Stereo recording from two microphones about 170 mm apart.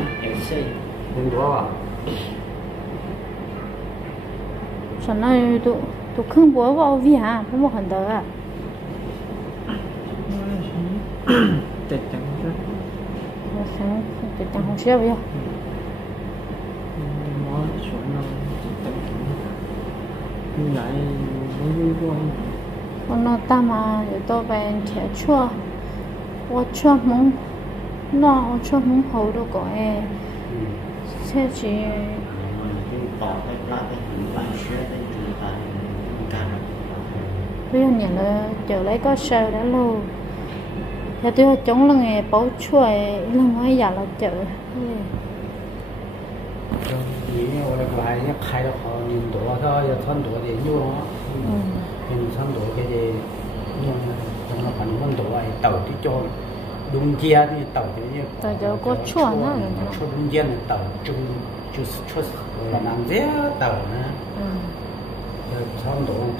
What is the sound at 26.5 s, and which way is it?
A woman's voice, 25° left (ahead or behind).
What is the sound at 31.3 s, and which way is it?
A woman's voice, 30° left (ahead or behind).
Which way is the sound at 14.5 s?
15° left (ahead or behind).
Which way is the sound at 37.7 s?
20° left (ahead or behind).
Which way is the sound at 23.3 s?
20° left (ahead or behind).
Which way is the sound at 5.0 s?
Centre (ahead or behind).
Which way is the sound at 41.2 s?
30° left (ahead or behind).